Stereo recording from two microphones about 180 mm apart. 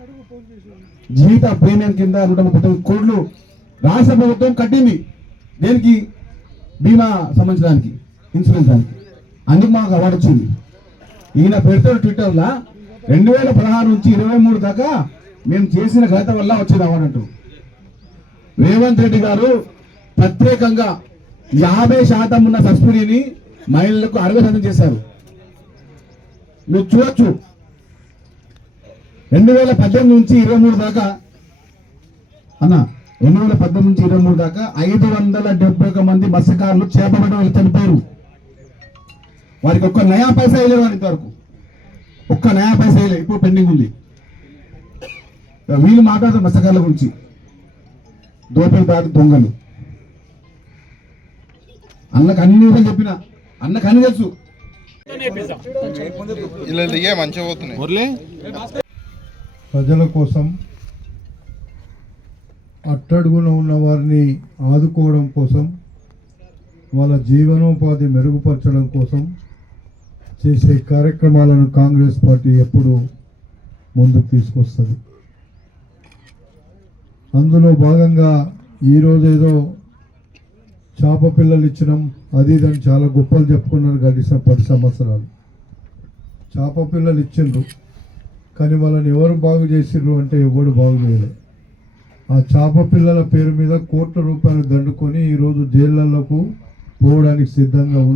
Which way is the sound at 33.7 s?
30° left (ahead or behind).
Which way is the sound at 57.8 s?
50° right (ahead or behind).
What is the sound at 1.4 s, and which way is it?
A man's voice, 35° left (ahead or behind).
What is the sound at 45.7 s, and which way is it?
A man's voice, 35° left (ahead or behind).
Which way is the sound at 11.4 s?
35° left (ahead or behind).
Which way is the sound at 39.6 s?
35° left (ahead or behind).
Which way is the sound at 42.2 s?
35° left (ahead or behind).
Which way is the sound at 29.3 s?
35° left (ahead or behind).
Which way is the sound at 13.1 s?
35° left (ahead or behind).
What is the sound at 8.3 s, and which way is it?
A man's voice, 35° left (ahead or behind).